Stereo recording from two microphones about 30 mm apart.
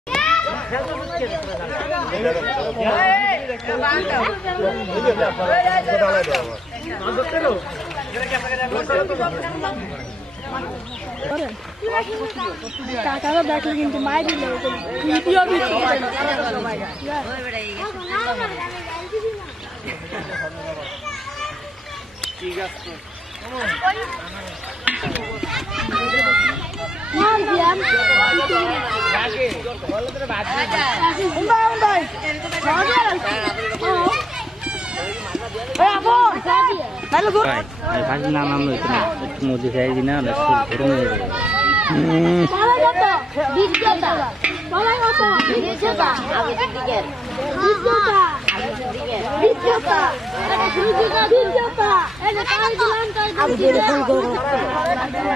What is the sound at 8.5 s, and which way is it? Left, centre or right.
Speech, left.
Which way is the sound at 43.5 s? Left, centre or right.
Right.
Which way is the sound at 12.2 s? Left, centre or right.
Centre.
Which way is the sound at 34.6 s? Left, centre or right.
Right.